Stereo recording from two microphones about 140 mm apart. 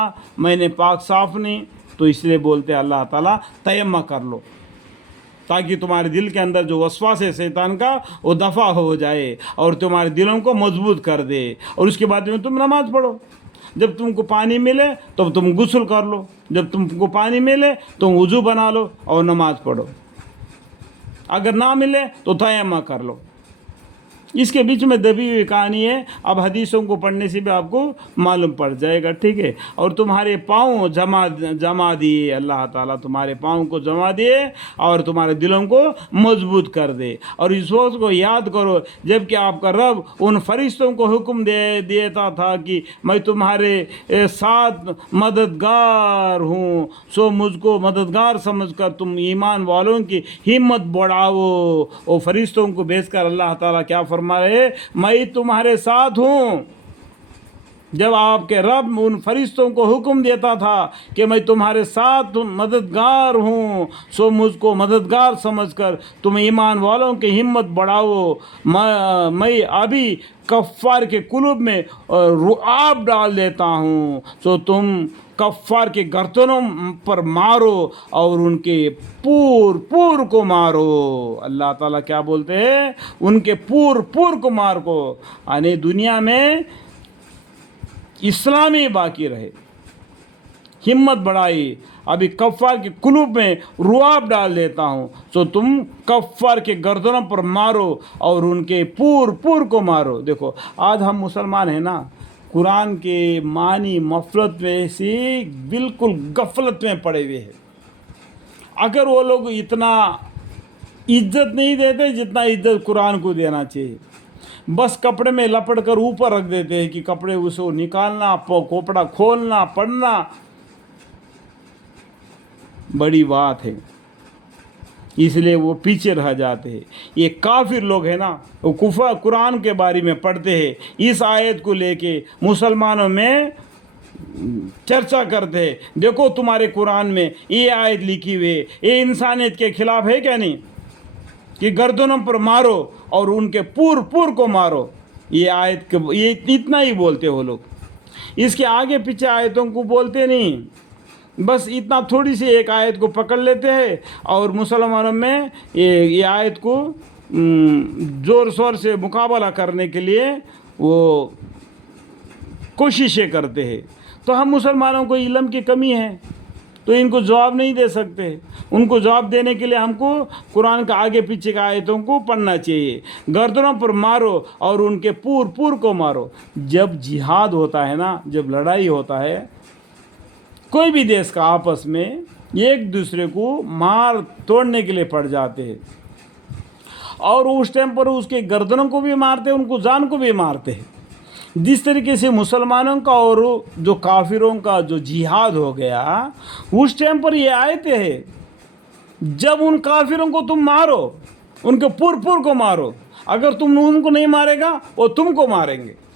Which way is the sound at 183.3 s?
35° right (ahead or behind).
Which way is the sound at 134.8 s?
45° right (ahead or behind).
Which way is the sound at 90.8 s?
40° right (ahead or behind).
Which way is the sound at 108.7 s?
50° right (ahead or behind).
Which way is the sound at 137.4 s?
50° right (ahead or behind).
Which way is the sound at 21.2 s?
55° right (ahead or behind).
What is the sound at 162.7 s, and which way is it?
A man's voice, 45° right (ahead or behind).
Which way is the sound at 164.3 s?
35° right (ahead or behind).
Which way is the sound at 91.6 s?
45° right (ahead or behind).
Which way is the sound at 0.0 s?
50° right (ahead or behind).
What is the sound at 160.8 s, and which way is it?
A man's voice, 45° right (ahead or behind).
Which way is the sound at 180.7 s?
35° right (ahead or behind).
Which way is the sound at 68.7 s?
45° right (ahead or behind).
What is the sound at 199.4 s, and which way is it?
Speech, 35° right (ahead or behind).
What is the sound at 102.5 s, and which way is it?
A man's voice, 50° right (ahead or behind).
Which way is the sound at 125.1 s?
45° right (ahead or behind).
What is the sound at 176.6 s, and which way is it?
Speech, 35° right (ahead or behind).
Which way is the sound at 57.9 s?
45° right (ahead or behind).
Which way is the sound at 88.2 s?
40° right (ahead or behind).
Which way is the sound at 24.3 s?
50° right (ahead or behind).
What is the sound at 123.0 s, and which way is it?
Speech, 40° right (ahead or behind).